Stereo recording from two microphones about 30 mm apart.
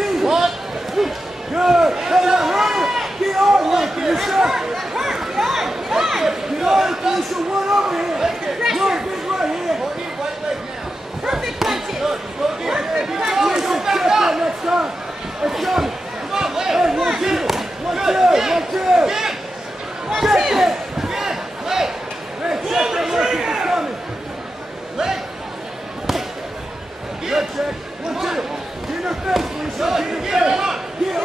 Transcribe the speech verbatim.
What? Good. Hey, that hurt. Get on here, Keisha. Get on, Keisha. One over here. One big right here. Perfect punches. Perfect punches. Check that next time. It's coming. Come on, left. Hey, one, two. One, two. One, two. Check it. Hey, check that left. It's coming. Leg. Good check. One, two. Get in her face, Lisa. Get in her face.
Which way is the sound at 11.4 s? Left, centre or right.
Centre.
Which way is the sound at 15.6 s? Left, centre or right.
Centre.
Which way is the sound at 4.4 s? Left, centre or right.
Centre.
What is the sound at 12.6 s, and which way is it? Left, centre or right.
Chatter, centre.